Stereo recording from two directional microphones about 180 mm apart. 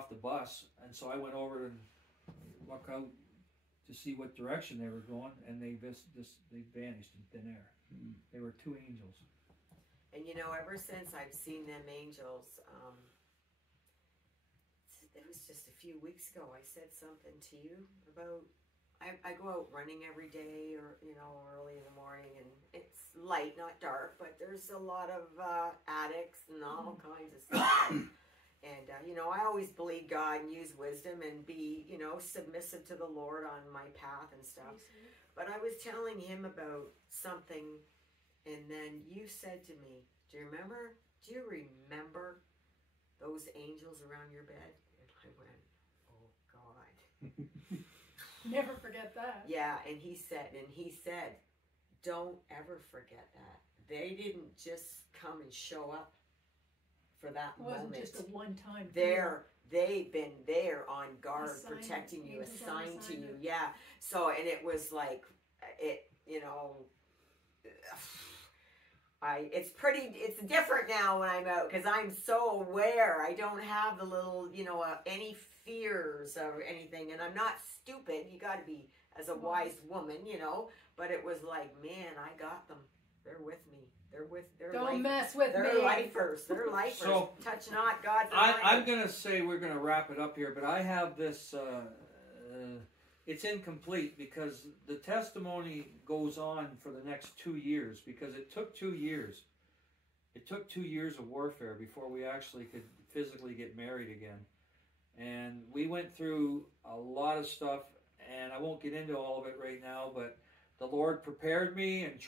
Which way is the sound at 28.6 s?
Centre (ahead or behind).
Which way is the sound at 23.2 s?
Centre (ahead or behind).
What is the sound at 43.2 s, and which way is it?
Speech, centre (ahead or behind).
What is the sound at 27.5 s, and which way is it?
Speech, 15° right (ahead or behind).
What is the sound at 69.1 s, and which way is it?
Speech, centre (ahead or behind).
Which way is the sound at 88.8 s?
15° left (ahead or behind).